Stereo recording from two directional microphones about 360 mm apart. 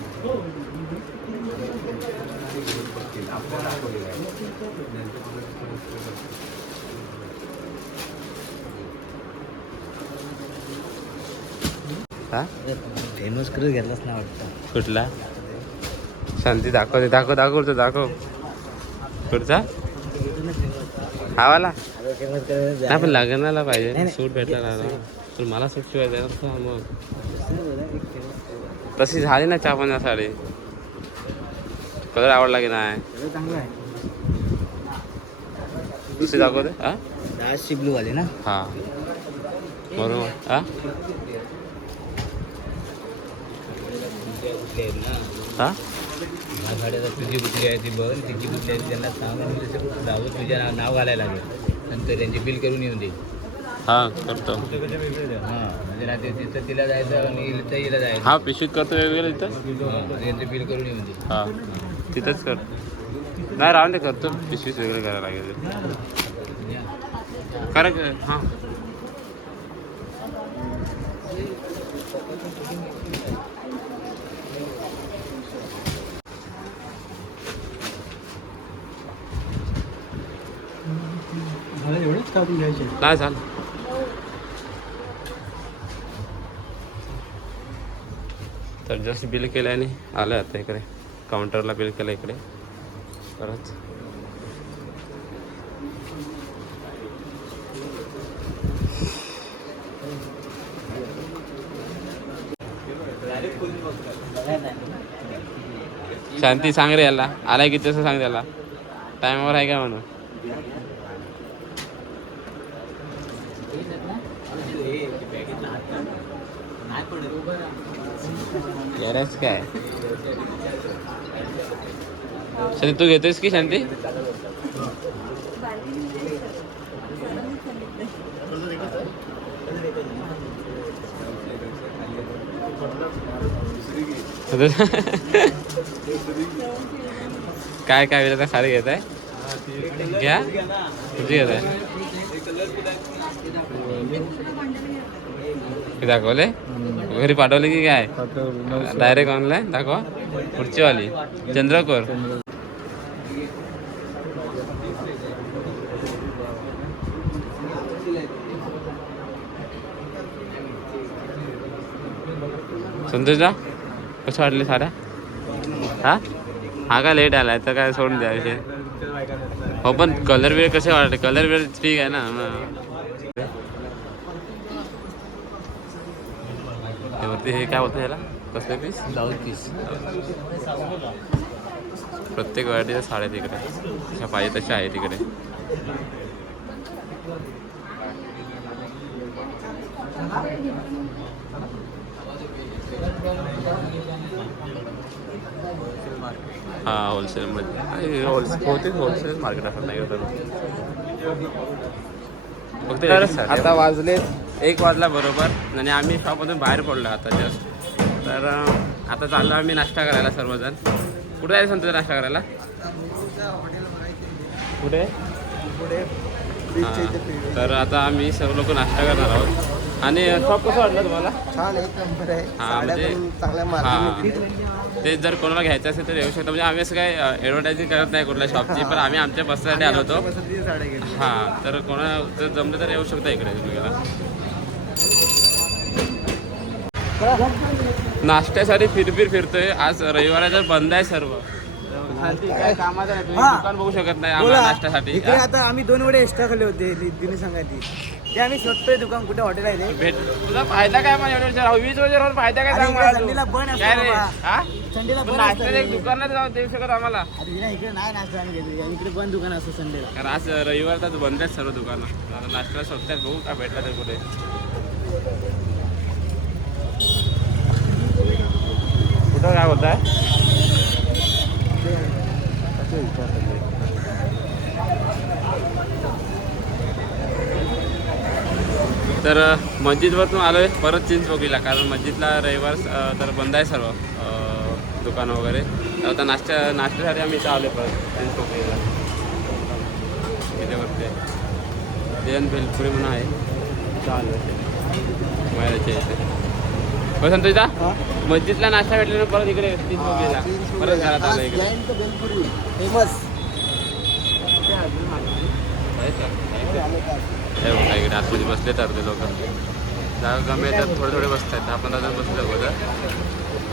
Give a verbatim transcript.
हा famous cruise घेतलाच ना वाटतं. कुठला शांती दाखव दाखव दाखव दाखव कुठचा हा वाला नाही पण लागणारा पाहिजे. सूट भेटला ना तर मला सूट शिवायचं मग तशी झाली ना चहा पंधरा साडी. कलर आवडला की नाही चांगला आहे. दुसरी दाखवते हा राजशी ब्लू वाली ना. हा बरोबर. हा हा साड्याचा तुझी कुठली आहे ती बघ तिची कुठली आहे त्यांना सांगून जाऊ तुझ्या नाव घालायला लागेल नंतर त्यांची बिल करून येऊन देईल. हा करतो. हां म्हणजे ना ते तिथं तिला जायचं आणि इथं हिला जायचं. हा पिशवीत करतो वेगवेगळं इथं त्यांचं बिल करून येऊन देईल. हा तिथंच कर नाही राहून दे करतो. पिशवीच वेगळं करायला लागेल करा. हां एवढंच काढून घ्यायचे नाही झालं. तर जस्ट बिल केलं आणि आलं आता इकडे काउंटरला बिल केलं इकडे परत. शांती सांग रे याला आलाय किती असं सांग त्याला टायमावर आहे का म्हणून. गॅरेज काय शांती तू घेतोयस की शांती. काय काय वेळ साडी घेत आहे घ्या कुठची घेत आहे दाखवले घरी पाठवले की काय डायरेक्ट ऑनलाईन दाखवा. पुढची वाली चंद्रकोर. संतोषदा कसं वाटले साड्या. हा हा का लेट आलाय तर काय सोडून द्या विषय. हो पण कलर वेअर कसे वाटले. कलर वेअर ठीक आहे ना. त्यावरती हे काय होतं ह्याला कसले पीस ब्लाऊज पीस प्रत्येक व्हरायटीच्या साड्या तिकडे जशा पाहिजे तशा आहे तिकडे. हा होलसेलमध्ये होलसेल बहुतेक होलसेल मार्केट असं नाही होतं फक्त. आता वाजले एक वाजला बरोबर आणि आम्ही शॉपमधून बाहेर पडलो आता जस्ट. तर आता चाललो आम्ही नाश्ता करायला सर्वजण. कुठे जायचं सांगतो नाश्ता करायला? कुठे कुठे तर आता आम्ही सर्व लोक नाश्ता करणार आहोत. आणि शॉप कसं वाटलं तुम्हाला? छान एक नंबर आहे. हां म्हणजे चांगल्या मार्केट ते जर कोणाला घ्यायचं असेल तर येऊ शकतो. म्हणजे आम्ही असं काय ॲडव्हर्टायझिंग करत नाही कुठल्या शॉपची, पण आम्ही आमच्या बससाठी आलो होतो. हां तर कोणा जर जमलं तर येऊ शकता इकडे तुम्ही. नाश्त्यासाठी फिरफिर फिरतोय. आज रविवार तर बंद आहे सर्व. काय कामाचं नाही, तुम्ही दुकान बघू शकत नाही आम्हाला नाश्त्यासाठी. आता आम्ही दोन वेळे एक्स्ट्रा खाल्ले होते दिने सांगायची ते आम्ही शोधतोय दुकान कुठे हॉटेल आहे ते भेट. तुझा फायदा काय पण एवढे विचार वीस वर्ष राहून फायदा काय सांग मला. संडेला बंद असतो काय रे? हा संडेला बंद असतं. एक दुकानात जाऊ देऊ शकत आम्हाला? अरे इकडे नाही नाश्ता आम्ही घेतो, इकडे बंद दुकान असतं संडेला. कारण आज रविवार तर बंद आहेत सर्व दुकानं. नाश्त्याला शोधतात बघू काय भेटला तर कुठे. कुठं काय होत आहे तर मस्जिदवरतून आलो आहे परत चिंचपोकलीला. कारण मस्जिदला रविवार तर बंद आहे सर्व दुकानं वगैरे. तर आता नाश्ता नाश्त्यासाठी आम्ही इथं आलो आहे परत चिंचपोकलीला. इथेवरती जयंत भेलपुरी म्हणून आहे चालू महिन्याच्या इथे. बस सांगतो इथं मस्जिदला नाश्ता भेटला परत इकडे चिंचपोकलीला परत घरात आलं इकडे. फेमस इकडे आतमध्ये बसले तर ते लोक जागा कमी येतात थोडे थोडे बसत आहेत. दहा पंधरा जण बसले अगोदर.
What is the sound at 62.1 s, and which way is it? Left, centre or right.
Speech, centre.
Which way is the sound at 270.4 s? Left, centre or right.
Left.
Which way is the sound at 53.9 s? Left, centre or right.
Centre.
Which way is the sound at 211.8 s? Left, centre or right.
Centre.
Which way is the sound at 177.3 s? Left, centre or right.
Centre.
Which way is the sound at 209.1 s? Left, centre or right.
Centre.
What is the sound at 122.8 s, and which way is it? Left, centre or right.
A man's voice, centre.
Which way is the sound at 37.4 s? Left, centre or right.
Left.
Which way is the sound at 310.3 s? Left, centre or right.
Centre.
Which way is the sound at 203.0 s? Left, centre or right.
Centre.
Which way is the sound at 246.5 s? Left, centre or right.
Centre.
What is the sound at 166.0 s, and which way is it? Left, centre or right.
A man's voice, centre.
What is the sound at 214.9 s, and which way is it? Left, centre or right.
Speech, centre.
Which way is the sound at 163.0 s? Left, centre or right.
Centre.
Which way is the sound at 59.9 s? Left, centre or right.
Left.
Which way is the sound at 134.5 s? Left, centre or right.
Centre.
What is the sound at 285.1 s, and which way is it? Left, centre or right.
Speech, centre.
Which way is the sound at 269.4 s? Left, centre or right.
Centre.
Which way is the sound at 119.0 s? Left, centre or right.
Centre.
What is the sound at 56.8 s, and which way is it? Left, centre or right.
A man's voice, left.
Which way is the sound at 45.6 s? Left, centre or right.
Centre.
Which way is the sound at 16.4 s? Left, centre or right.
Centre.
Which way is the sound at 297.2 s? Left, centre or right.
Centre.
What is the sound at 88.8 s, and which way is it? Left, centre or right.
Speech, centre.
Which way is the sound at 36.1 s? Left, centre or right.
Centre.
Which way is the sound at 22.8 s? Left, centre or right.
Centre.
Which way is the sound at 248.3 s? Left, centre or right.
Centre.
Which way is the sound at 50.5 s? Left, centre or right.
Left.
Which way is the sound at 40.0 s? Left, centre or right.
Centre.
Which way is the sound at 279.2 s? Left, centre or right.
Centre.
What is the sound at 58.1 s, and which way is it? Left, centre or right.
Speech, centre.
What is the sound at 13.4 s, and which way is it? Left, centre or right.
Speech, left.